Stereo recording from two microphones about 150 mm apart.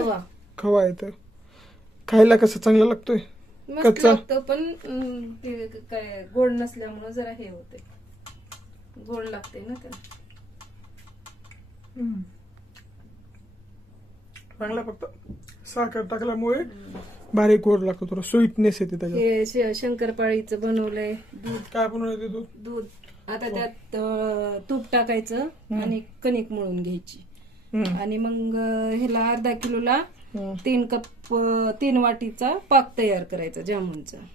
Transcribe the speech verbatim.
खवा येतं खायला कसं चांगला लागतोय कच्चा पण काय गोड नसल्यामुळे जरा हे होते गोड लागते ना त्याला चांगला फक्त साखर टाकल्यामुळे बारीक गोड लागतो थोडं स्वीटनेस येते त्याच्यात शंकरपाळीचं बनवलंय दूध काय बनवलंय दूध दूध आता त्यात तूप टाकायचं आणि कणिक मळून घ्यायची आणि मग ह्याला अर्धा किलोला तीन कप तीन वाटीचा पाक तयार करायचा जामुनचा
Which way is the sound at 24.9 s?
90° right.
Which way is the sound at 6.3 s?
25° left (ahead or behind).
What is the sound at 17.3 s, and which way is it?
Speech, centre (ahead or behind).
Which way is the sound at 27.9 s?
90° right.